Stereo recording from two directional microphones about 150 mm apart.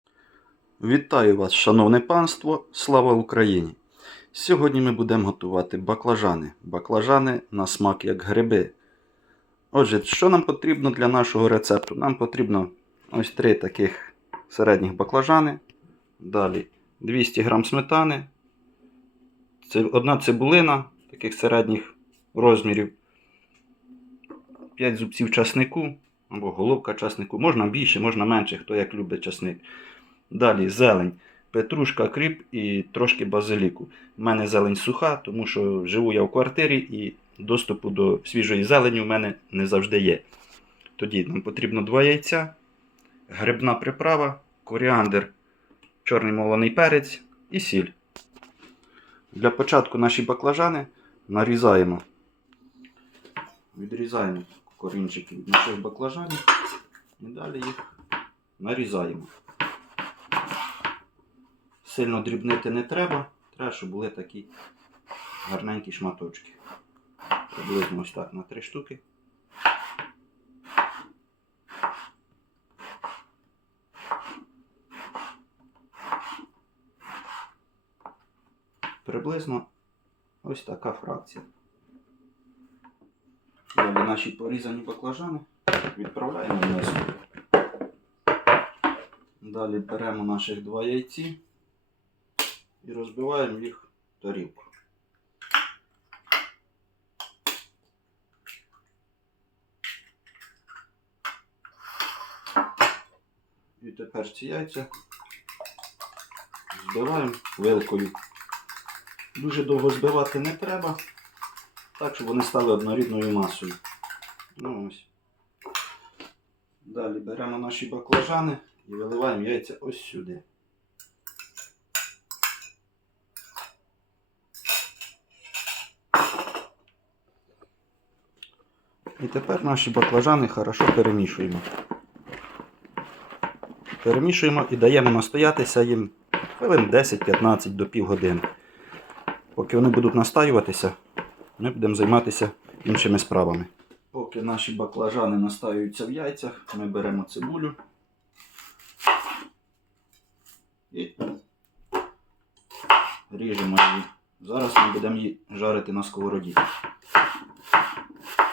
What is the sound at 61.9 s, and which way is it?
Speech, 35° right (ahead or behind).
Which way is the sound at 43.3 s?
10° right (ahead or behind).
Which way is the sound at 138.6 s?
10° right (ahead or behind).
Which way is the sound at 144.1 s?
55° right (ahead or behind).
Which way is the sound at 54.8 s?
35° right (ahead or behind).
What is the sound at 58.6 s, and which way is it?
Speech, 40° right (ahead or behind).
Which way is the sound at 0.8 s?
5° right (ahead or behind).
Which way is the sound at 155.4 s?
40° right (ahead or behind).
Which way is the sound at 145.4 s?
20° right (ahead or behind).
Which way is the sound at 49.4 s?
5° right (ahead or behind).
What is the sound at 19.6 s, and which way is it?
Speech, 5° right (ahead or behind).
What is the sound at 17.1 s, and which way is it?
Speech, 10° right (ahead or behind).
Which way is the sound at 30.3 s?
Centre (ahead or behind).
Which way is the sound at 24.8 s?
10° right (ahead or behind).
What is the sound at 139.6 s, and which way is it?
Speech, 20° right (ahead or behind).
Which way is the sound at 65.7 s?
35° right (ahead or behind).